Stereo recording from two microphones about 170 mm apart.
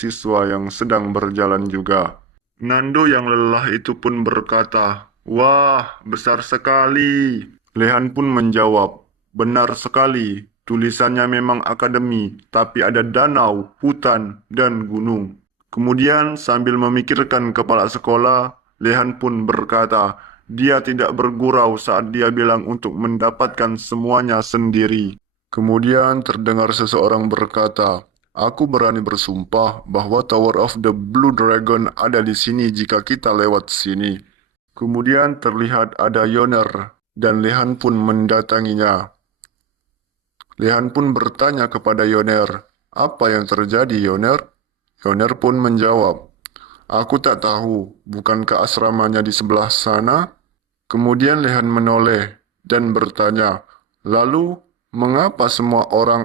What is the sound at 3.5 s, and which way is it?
Speech, 25° right (ahead or behind).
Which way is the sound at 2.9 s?
50° right (ahead or behind).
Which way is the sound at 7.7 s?
10° right (ahead or behind).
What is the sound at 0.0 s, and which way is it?
Speech, 10° right (ahead or behind).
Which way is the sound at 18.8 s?
15° right (ahead or behind).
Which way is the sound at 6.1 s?
50° right (ahead or behind).